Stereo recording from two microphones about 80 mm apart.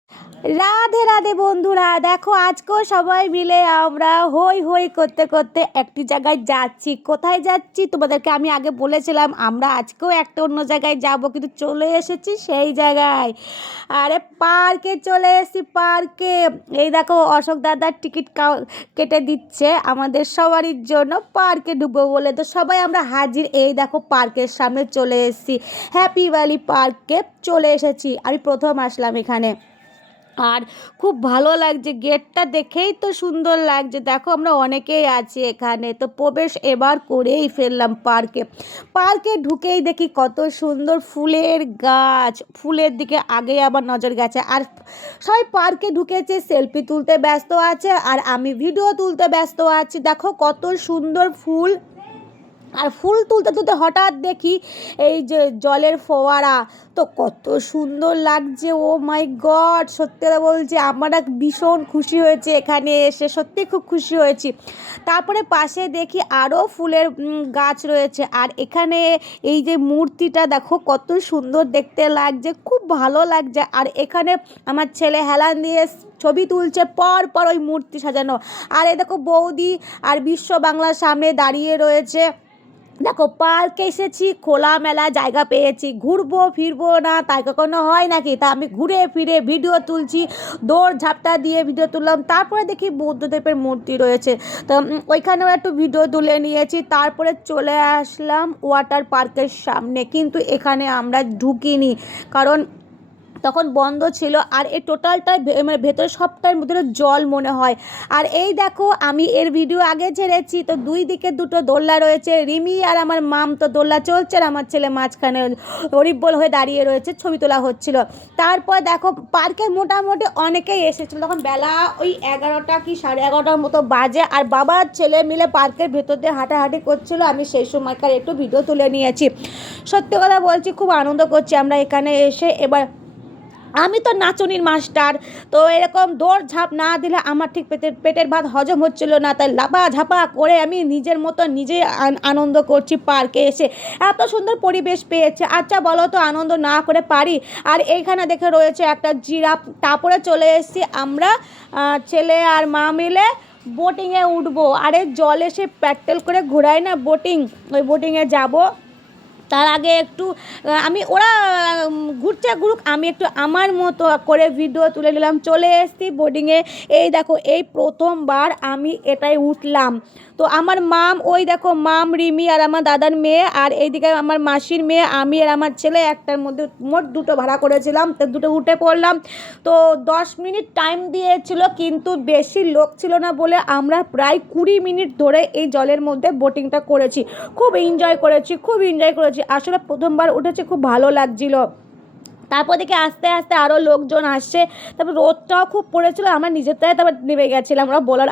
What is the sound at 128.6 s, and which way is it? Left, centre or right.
A woman's voice, left.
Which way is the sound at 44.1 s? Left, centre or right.
Left.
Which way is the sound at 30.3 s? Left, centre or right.
Left.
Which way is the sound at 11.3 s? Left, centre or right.
Left.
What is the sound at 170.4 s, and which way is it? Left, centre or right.
A woman's voice, centre.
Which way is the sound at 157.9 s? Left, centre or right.
Centre.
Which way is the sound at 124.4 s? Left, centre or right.
Right.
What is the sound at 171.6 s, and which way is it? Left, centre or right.
A woman's voice, centre.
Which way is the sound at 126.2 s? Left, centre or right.
Left.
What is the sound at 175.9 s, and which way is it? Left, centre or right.
A woman's voice, centre.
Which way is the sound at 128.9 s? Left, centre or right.
Centre.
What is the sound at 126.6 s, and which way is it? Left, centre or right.
A woman's voice, left.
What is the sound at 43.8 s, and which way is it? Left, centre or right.
A woman's voice, left.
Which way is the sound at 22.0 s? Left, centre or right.
Left.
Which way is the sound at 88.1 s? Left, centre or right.
Left.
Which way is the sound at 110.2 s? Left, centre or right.
Left.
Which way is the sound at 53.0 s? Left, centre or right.
Left.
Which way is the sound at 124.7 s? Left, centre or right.
Right.